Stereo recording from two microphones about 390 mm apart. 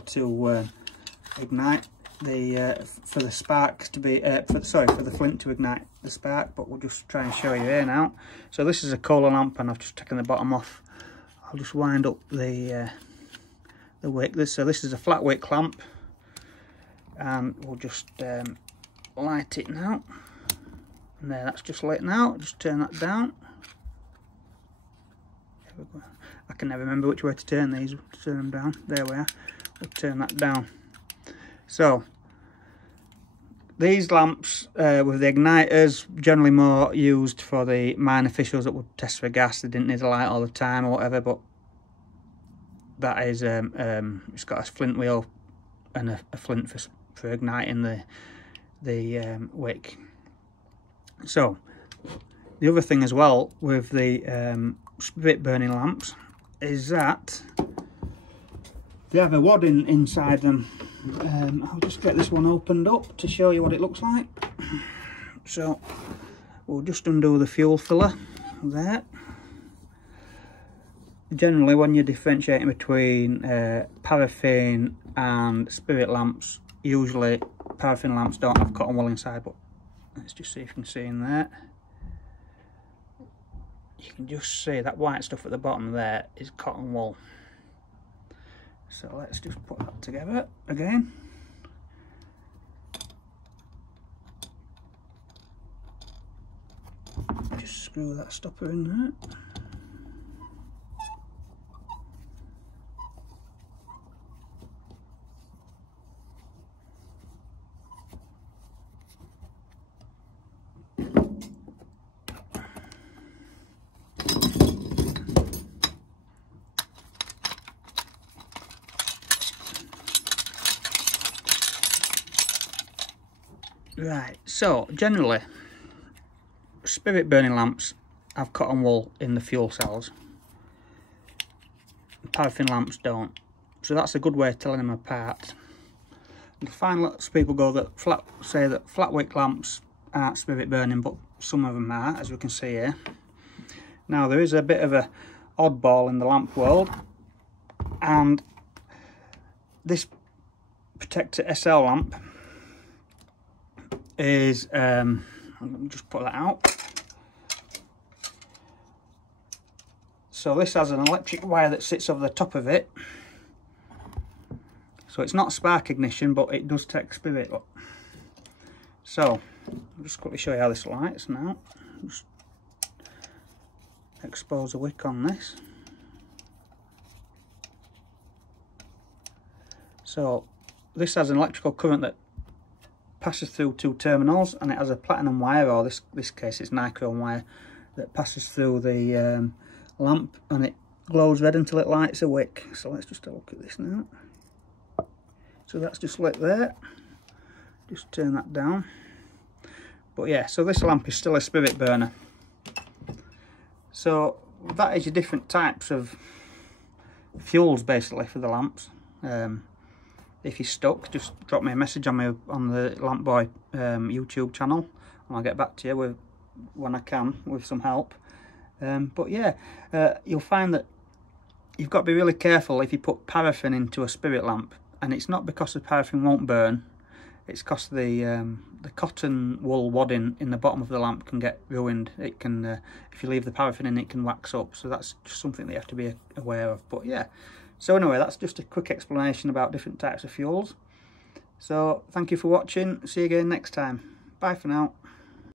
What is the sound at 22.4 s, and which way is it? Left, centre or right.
Speech, centre.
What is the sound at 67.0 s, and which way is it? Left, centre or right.
Speech, centre.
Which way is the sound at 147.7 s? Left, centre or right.
Centre.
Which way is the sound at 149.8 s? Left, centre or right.
Centre.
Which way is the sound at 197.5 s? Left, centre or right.
Centre.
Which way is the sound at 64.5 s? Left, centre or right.
Centre.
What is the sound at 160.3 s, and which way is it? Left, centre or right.
Speech, centre.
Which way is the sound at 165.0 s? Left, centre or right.
Centre.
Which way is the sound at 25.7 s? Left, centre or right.
Centre.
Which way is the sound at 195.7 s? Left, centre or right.
Centre.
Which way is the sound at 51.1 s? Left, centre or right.
Centre.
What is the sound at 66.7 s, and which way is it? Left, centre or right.
Speech, centre.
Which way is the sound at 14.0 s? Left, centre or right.
Centre.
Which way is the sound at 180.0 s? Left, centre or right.
Centre.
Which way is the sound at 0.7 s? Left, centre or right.
Centre.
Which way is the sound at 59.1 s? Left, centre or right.
Centre.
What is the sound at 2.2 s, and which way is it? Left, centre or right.
Speech, centre.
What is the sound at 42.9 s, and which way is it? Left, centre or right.
Speech, centre.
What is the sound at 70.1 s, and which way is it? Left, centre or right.
Snort, centre.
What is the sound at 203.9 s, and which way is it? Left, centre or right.
Speech, centre.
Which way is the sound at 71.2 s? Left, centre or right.
Centre.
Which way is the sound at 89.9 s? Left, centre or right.
Centre.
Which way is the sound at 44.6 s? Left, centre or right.
Centre.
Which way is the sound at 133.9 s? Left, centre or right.
Centre.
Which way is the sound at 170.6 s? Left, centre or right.
Centre.